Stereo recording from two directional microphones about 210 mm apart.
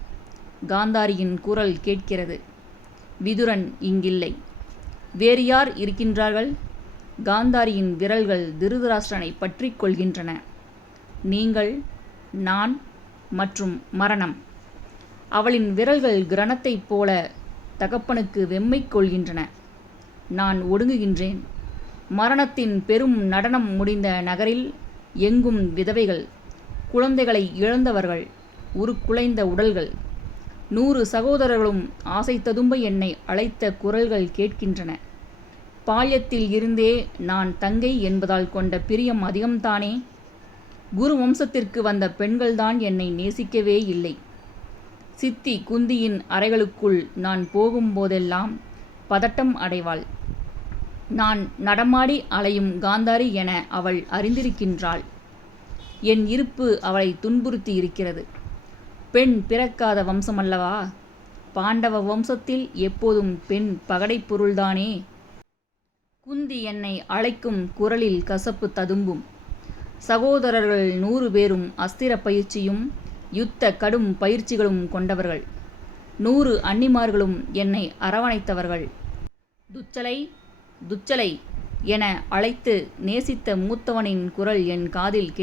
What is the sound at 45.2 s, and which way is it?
A woman's voice, 15° left (ahead or behind).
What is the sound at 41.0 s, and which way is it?
Speech, 15° left (ahead or behind).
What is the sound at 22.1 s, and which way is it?
Speech, 15° left (ahead or behind).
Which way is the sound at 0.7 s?
15° left (ahead or behind).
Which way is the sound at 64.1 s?
15° left (ahead or behind).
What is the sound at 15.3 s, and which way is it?
Speech, 15° left (ahead or behind).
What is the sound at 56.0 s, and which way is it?
A woman's voice, 15° left (ahead or behind).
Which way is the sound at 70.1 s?
15° left (ahead or behind).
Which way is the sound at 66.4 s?
10° left (ahead or behind).